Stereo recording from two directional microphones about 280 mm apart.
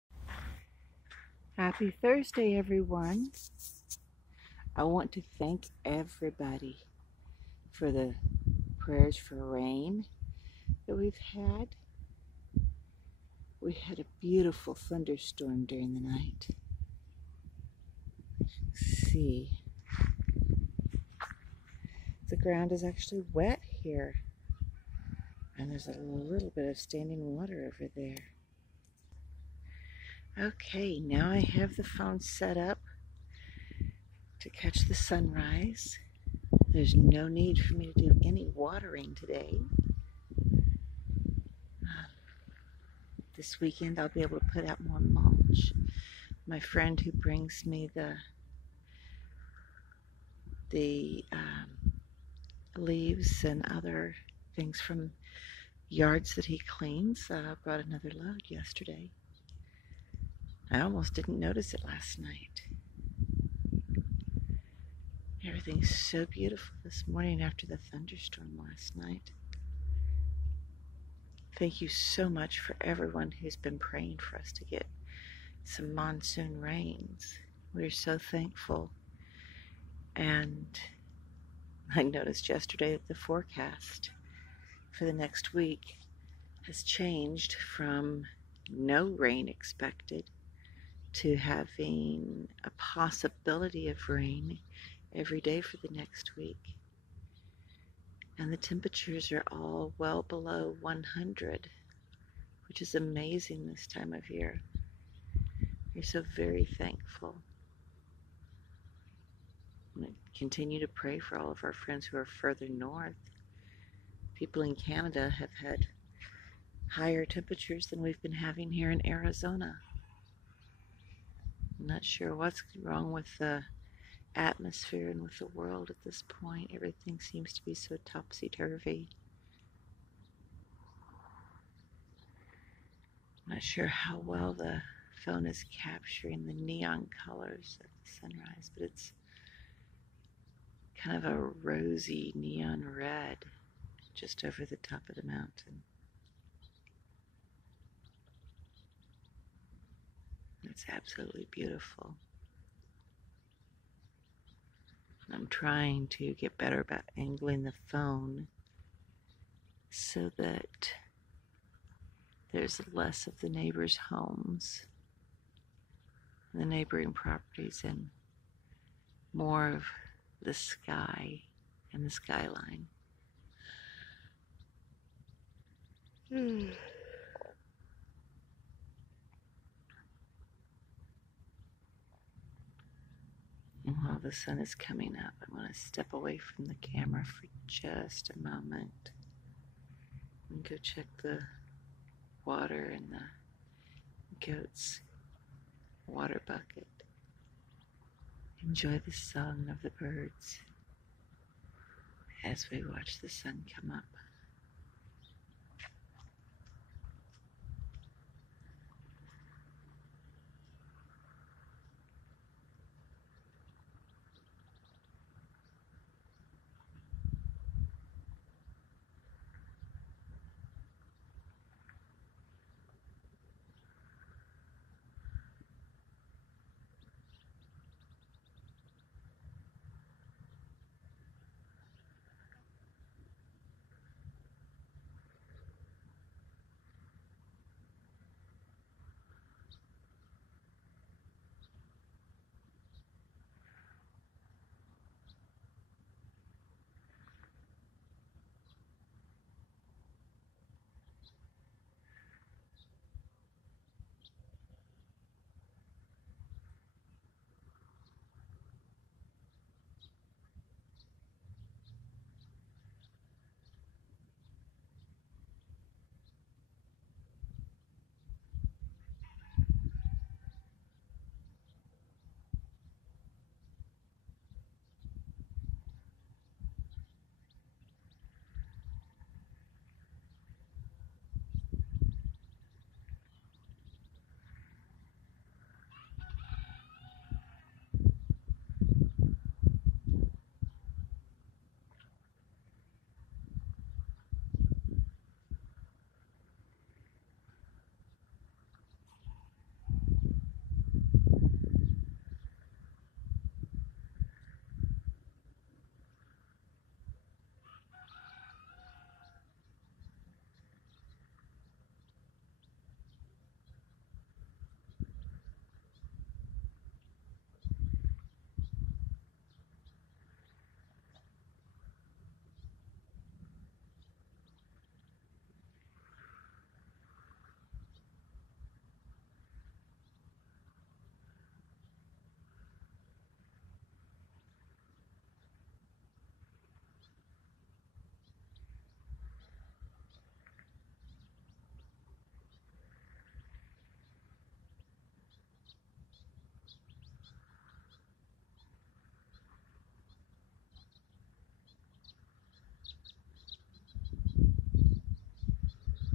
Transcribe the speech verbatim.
Happy Thursday, everyone. I want to thank everybody for the prayers for rain that we've had. We had a beautiful thunderstorm during the night. As you can see, the ground is actually wet here, and there's a little bit of standing water over there. Okay, now I have the phone set up to catch the sunrise. There's no need for me to do any watering today. Um, this weekend I'll be able to put out more mulch. My friend who brings me the the um, leaves and other things from yards that he cleans uh, brought another load yesterday. I almost didn't notice it last night. Everything's so beautiful this morning after the thunderstorm last night. Thank you so much for everyone who's been praying for us to get some monsoon rains. We're so thankful. And I noticed yesterday that the forecast for the next week has changed from no rain expected to having a possibility of rain every day for the next week. And the temperatures are all well below one hundred, which is amazing this time of year. We're so very thankful. I'm going to continue to pray for all of our friends who are further north. People in Canada have had higher temperatures than we've been having here in Arizona. I'm not sure what's wrong with the atmosphere and with the world at this point. Everything seems to be so topsy-turvy. I'm not sure how well the phone is capturing the neon colors of the sunrise, but it's kind of a rosy neon red just over the top of the mountain. It's absolutely beautiful. I'm trying to get better about angling the phone so that there's less of the neighbors' homes, the neighboring properties, and more of the sky and the skyline. Hmm. While the sun is coming up, I'm going to step away from the camera for just a moment and go check the water in the goat's water bucket. Enjoy the song of the birds as we watch the sun come up.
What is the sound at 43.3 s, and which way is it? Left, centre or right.
Speech, centre.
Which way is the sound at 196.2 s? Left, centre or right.
Centre.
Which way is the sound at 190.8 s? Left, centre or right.
Centre.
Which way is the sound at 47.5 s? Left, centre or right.
Centre.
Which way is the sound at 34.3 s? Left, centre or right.
Centre.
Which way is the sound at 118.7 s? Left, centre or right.
Centre.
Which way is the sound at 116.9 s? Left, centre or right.
Centre.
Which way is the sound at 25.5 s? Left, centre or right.
Centre.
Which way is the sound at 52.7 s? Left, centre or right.
Centre.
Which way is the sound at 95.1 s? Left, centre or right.
Centre.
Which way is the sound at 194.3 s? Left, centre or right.
Centre.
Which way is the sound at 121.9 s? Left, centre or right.
Centre.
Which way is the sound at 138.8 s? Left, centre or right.
Centre.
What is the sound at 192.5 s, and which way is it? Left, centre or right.
Speech, centre.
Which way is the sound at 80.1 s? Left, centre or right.
Centre.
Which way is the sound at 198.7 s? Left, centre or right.
Centre.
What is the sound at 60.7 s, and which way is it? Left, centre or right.
Speech, centre.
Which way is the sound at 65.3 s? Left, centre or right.
Centre.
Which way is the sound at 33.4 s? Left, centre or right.
Centre.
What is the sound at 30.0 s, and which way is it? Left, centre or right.
Speech, centre.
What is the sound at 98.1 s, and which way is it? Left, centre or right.
Speech, centre.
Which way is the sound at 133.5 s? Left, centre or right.
Centre.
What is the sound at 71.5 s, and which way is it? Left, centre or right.
Speech, centre.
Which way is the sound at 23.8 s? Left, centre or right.
Centre.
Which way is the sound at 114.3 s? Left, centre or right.
Centre.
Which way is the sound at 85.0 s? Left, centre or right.
Left.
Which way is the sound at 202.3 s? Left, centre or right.
Centre.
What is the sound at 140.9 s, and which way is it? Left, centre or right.
Speech, centre.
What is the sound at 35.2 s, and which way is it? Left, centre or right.
Speech, centre.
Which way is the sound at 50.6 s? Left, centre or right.
Centre.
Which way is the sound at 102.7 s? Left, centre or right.
Centre.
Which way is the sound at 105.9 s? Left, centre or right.
Centre.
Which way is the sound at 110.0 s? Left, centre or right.
Centre.